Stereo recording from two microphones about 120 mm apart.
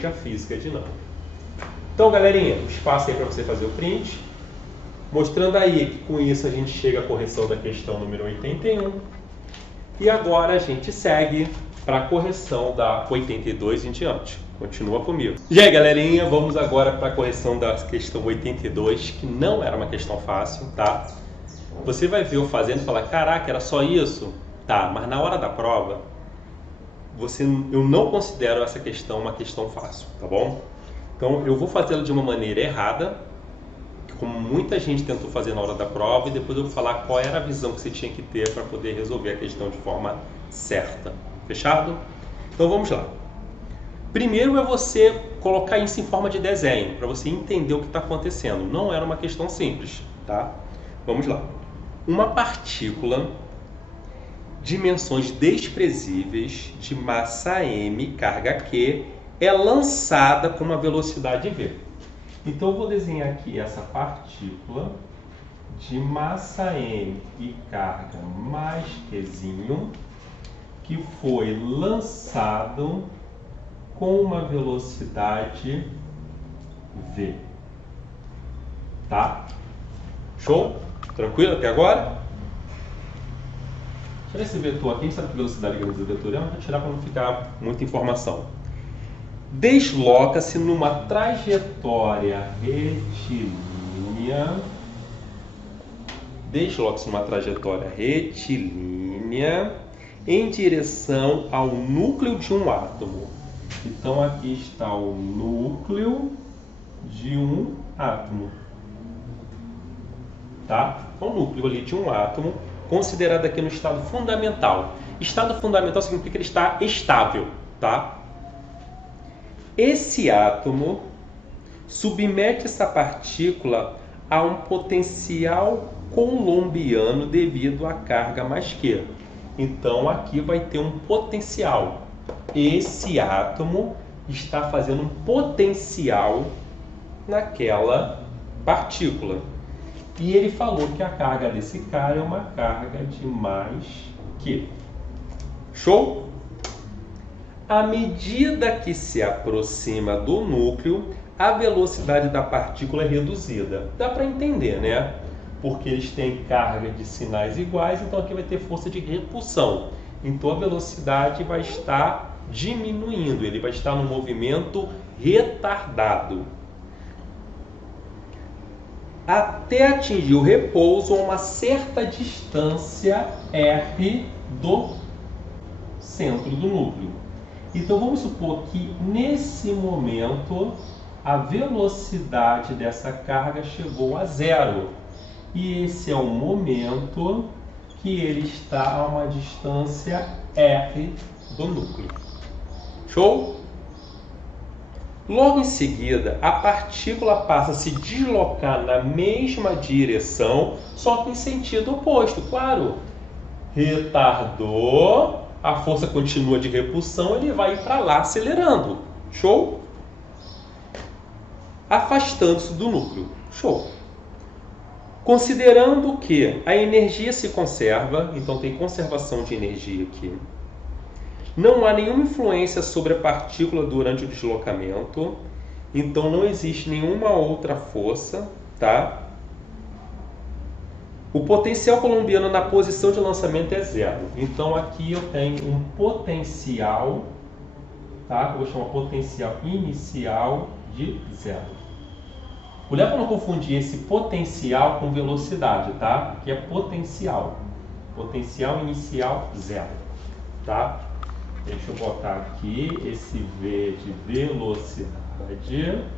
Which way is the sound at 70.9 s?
5° right (ahead or behind).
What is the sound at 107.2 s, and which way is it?
Speech, centre (ahead or behind).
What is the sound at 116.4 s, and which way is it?
Speech, 5° left (ahead or behind).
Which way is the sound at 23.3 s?
5° left (ahead or behind).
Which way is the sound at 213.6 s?
5° right (ahead or behind).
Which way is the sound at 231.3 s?
10° left (ahead or behind).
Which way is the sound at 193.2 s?
10° left (ahead or behind).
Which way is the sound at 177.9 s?
5° right (ahead or behind).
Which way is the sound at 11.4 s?
5° left (ahead or behind).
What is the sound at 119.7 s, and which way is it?
Speech, 10° left (ahead or behind).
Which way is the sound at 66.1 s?
10° right (ahead or behind).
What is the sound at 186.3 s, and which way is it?
Speech, centre (ahead or behind).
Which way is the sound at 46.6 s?
5° left (ahead or behind).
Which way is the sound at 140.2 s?
5° left (ahead or behind).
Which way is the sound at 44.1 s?
5° left (ahead or behind).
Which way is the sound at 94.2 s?
5° right (ahead or behind).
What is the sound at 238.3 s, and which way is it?
Speech, 10° right (ahead or behind).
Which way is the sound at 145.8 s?
10° left (ahead or behind).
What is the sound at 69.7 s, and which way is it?
A man's voice, 5° right (ahead or behind).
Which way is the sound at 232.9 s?
5° left (ahead or behind).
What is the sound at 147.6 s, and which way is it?
Speech, centre (ahead or behind).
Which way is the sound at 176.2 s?
5° right (ahead or behind).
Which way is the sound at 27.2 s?
5° left (ahead or behind).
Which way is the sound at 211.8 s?
5° left (ahead or behind).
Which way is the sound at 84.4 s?
5° right (ahead or behind).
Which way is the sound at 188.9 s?
10° right (ahead or behind).